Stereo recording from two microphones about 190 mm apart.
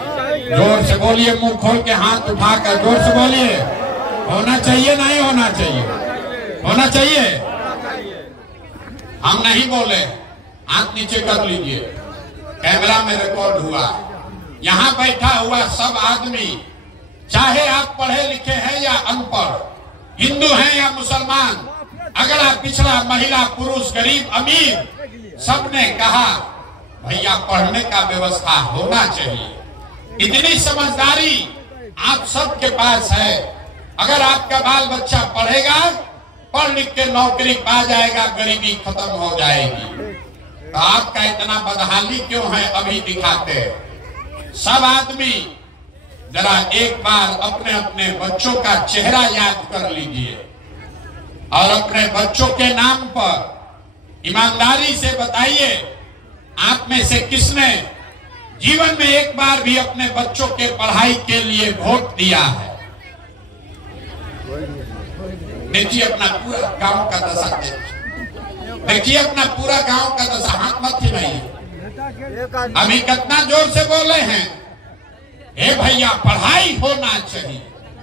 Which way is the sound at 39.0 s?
25° right (ahead or behind).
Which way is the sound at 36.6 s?
25° right (ahead or behind).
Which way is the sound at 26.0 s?
25° right (ahead or behind).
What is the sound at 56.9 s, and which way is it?
A man's voice, 25° right (ahead or behind).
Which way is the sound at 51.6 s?
25° right (ahead or behind).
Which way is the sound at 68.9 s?
25° right (ahead or behind).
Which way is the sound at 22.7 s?
25° right (ahead or behind).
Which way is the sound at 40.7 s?
25° right (ahead or behind).